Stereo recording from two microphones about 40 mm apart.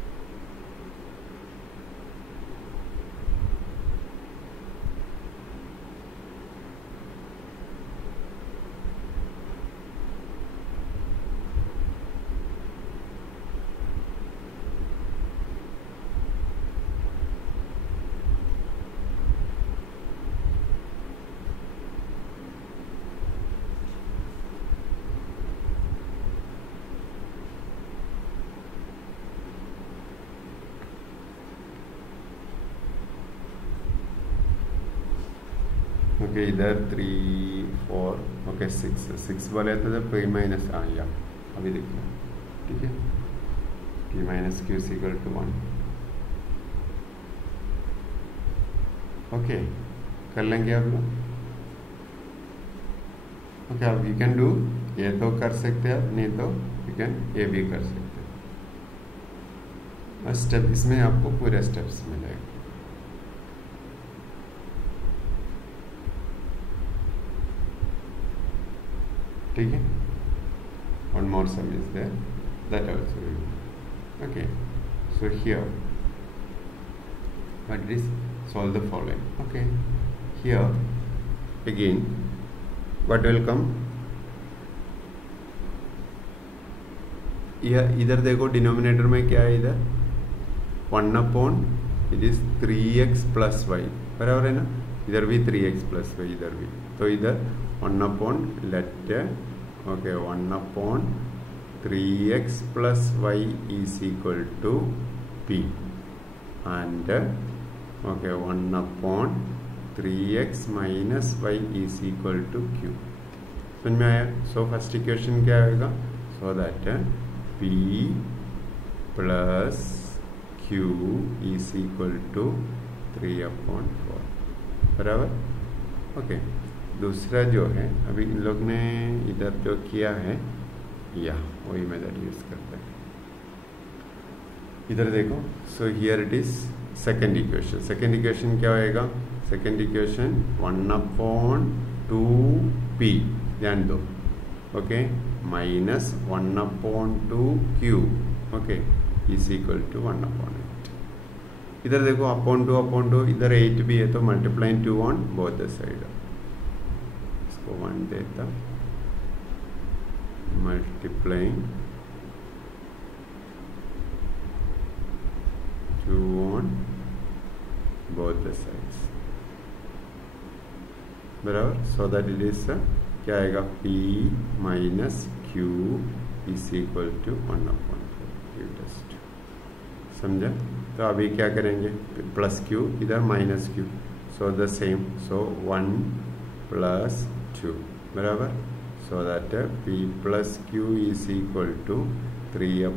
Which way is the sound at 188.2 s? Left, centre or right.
Right.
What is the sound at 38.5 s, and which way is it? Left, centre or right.
Speech, right.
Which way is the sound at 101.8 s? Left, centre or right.
Right.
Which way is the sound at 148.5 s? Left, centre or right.
Right.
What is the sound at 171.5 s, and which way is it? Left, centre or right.
Speech, right.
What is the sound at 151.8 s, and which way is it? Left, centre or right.
A man's voice, right.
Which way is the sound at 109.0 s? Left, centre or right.
Right.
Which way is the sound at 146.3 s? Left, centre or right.
Right.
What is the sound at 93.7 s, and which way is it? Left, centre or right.
Speech, right.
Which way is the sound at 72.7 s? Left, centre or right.
Right.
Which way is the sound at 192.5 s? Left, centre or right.
Right.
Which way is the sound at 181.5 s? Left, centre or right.
Right.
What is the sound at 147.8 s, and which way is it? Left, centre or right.
Speech, right.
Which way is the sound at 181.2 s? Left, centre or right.
Right.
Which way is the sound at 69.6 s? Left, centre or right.
Right.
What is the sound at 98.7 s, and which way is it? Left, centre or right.
Speech, right.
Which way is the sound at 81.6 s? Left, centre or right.
Right.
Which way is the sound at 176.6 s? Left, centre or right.
Right.